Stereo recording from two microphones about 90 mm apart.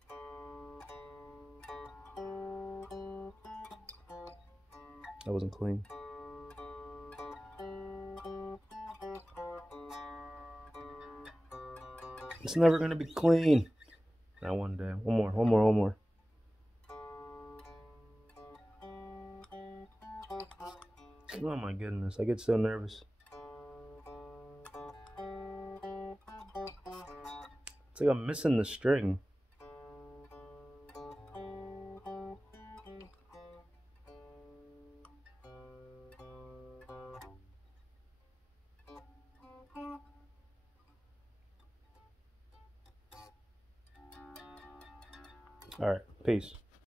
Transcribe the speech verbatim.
That wasn't clean. It's never gonna be clean. Not one day. One more, one more, one more. Oh my goodness, I get so nervous. It's like I'm missing the string. All right, peace.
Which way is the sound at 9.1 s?
25° left (ahead or behind).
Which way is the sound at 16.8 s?
25° left (ahead or behind).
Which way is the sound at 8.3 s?
40° left (ahead or behind).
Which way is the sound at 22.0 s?
10° right (ahead or behind).